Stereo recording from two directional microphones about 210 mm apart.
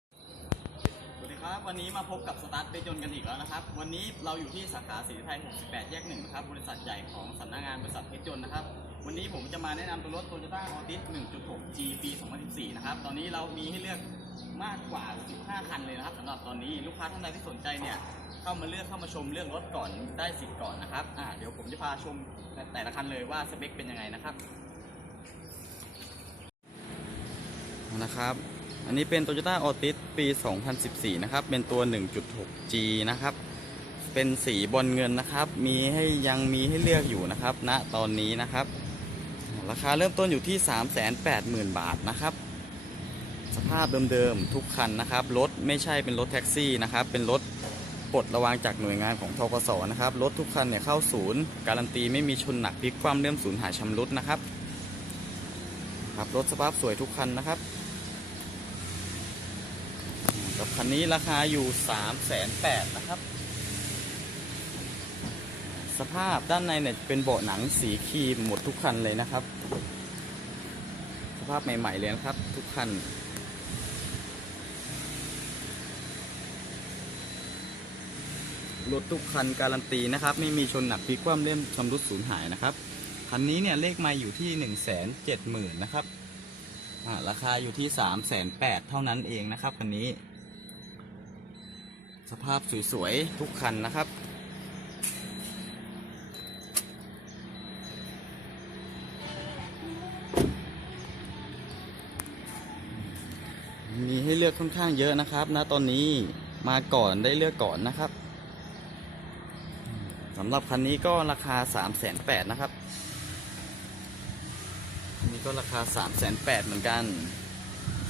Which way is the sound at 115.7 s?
5° right (ahead or behind).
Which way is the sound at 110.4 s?
15° right (ahead or behind).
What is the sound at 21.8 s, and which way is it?
A man's voice, 5° right (ahead or behind).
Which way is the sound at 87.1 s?
25° right (ahead or behind).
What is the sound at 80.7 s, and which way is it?
Speech, 15° right (ahead or behind).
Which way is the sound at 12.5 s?
5° right (ahead or behind).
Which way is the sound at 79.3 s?
15° left (ahead or behind).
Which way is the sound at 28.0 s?
Centre (ahead or behind).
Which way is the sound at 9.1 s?
5° right (ahead or behind).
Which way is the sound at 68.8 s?
15° right (ahead or behind).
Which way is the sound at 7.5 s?
Centre (ahead or behind).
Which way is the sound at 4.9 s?
Centre (ahead or behind).